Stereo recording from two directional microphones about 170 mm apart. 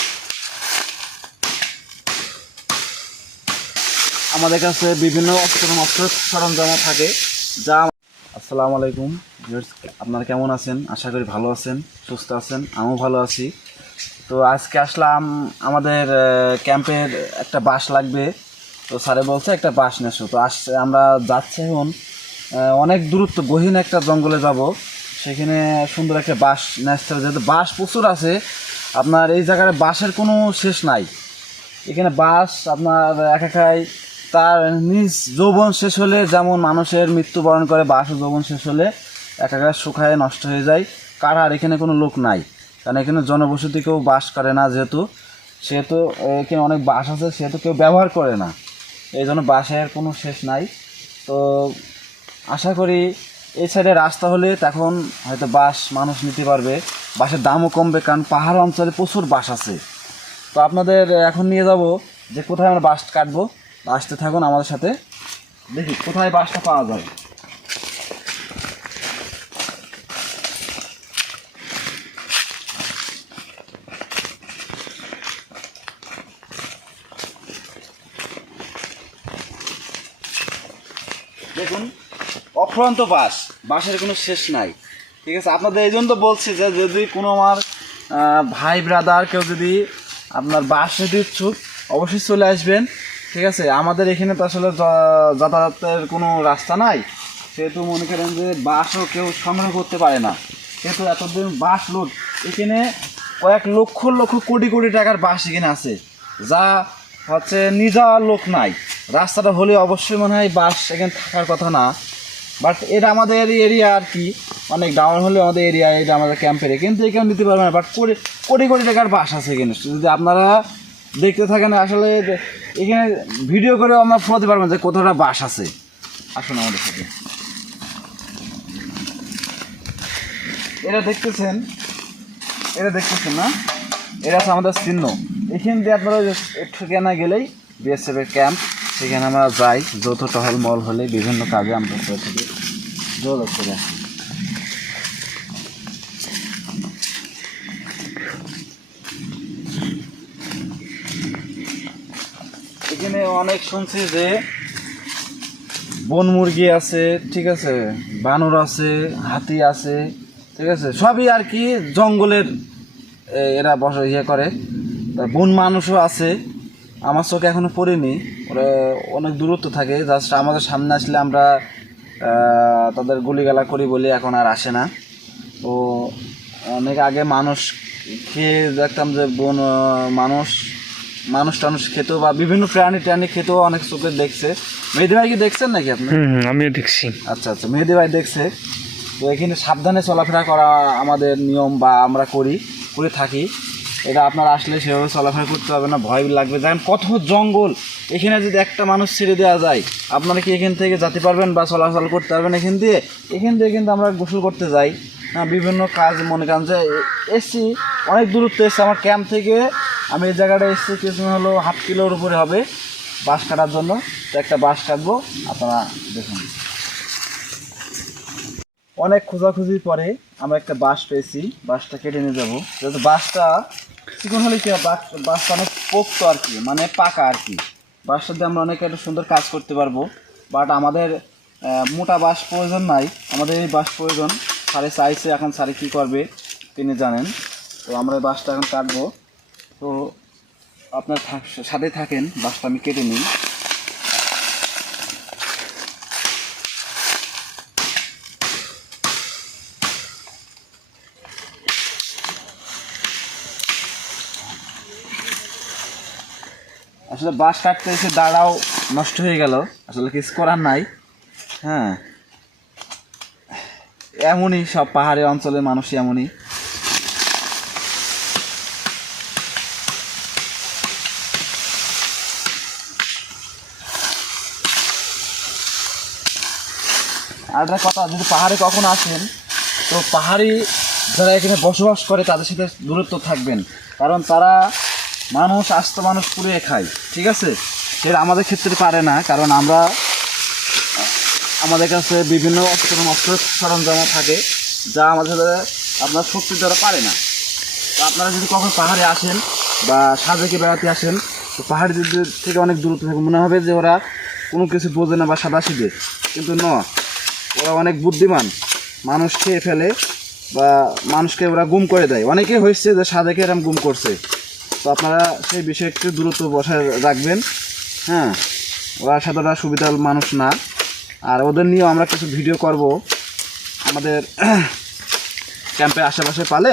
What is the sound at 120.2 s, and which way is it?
Speech, 30° left (ahead or behind).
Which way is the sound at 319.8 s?
15° left (ahead or behind).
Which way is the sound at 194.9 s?
45° left (ahead or behind).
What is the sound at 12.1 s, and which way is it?
Speech, 25° left (ahead or behind).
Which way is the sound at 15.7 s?
30° left (ahead or behind).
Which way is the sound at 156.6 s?
35° left (ahead or behind).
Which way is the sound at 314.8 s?
20° left (ahead or behind).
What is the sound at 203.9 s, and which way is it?
Speech, 20° left (ahead or behind).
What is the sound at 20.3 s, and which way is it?
Speech, 10° left (ahead or behind).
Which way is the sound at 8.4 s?
15° left (ahead or behind).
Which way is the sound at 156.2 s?
20° left (ahead or behind).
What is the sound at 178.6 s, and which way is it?
A man's voice, 25° left (ahead or behind).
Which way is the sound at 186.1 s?
10° left (ahead or behind).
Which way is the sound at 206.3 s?
20° left (ahead or behind).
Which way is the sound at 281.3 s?
35° left (ahead or behind).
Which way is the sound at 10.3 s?
10° left (ahead or behind).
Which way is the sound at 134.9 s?
Centre (ahead or behind).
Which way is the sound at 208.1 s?
25° left (ahead or behind).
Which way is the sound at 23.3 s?
25° left (ahead or behind).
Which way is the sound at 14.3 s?
15° left (ahead or behind).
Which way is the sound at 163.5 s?
30° left (ahead or behind).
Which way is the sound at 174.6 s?
25° left (ahead or behind).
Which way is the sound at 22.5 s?
25° left (ahead or behind).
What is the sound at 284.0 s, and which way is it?
Speech, 15° left (ahead or behind).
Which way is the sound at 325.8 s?
5° left (ahead or behind).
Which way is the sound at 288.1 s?
30° left (ahead or behind).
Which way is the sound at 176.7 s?
15° left (ahead or behind).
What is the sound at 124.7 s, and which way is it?
Speech, 10° left (ahead or behind).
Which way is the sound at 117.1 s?
45° left (ahead or behind).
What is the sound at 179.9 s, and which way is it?
A man's voice, 10° left (ahead or behind).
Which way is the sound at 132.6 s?
10° left (ahead or behind).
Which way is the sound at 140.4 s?
5° left (ahead or behind).